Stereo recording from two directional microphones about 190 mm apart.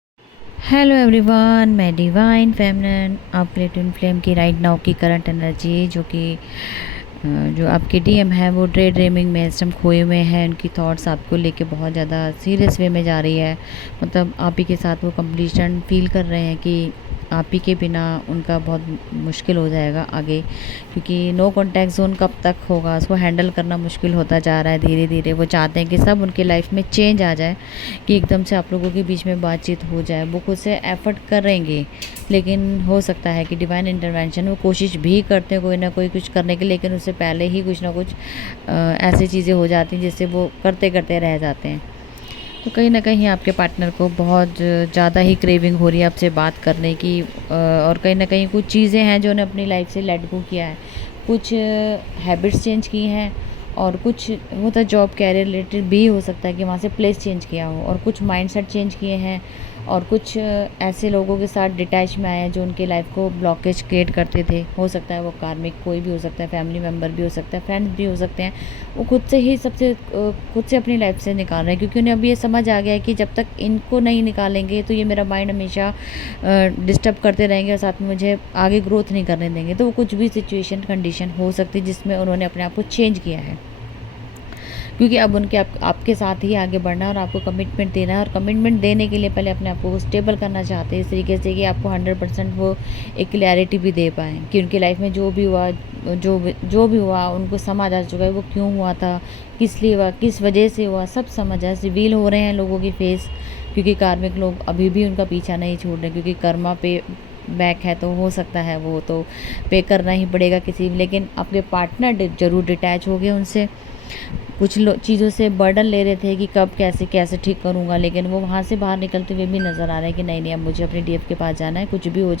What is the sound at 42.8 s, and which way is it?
Speech, 50° left (ahead or behind).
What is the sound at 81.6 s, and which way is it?
A woman's voice, 40° left (ahead or behind).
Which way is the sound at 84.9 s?
45° left (ahead or behind).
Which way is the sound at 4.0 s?
60° left (ahead or behind).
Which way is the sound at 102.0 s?
35° left (ahead or behind).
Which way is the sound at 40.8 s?
40° left (ahead or behind).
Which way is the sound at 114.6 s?
40° left (ahead or behind).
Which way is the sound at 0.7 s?
55° left (ahead or behind).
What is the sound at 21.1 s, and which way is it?
Speech, 40° left (ahead or behind).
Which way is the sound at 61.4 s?
35° left (ahead or behind).